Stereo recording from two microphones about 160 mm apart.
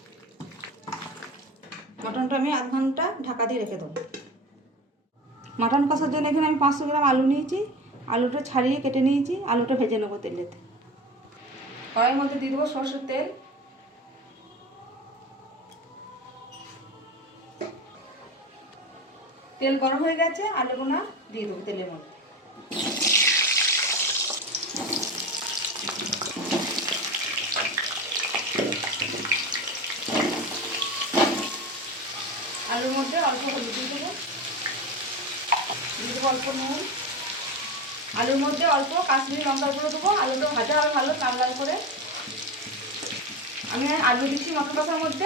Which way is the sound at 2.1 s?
60° right (ahead or behind).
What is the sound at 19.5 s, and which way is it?
A woman's voice, 90° left.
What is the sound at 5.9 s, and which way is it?
A woman's voice, 50° right (ahead or behind).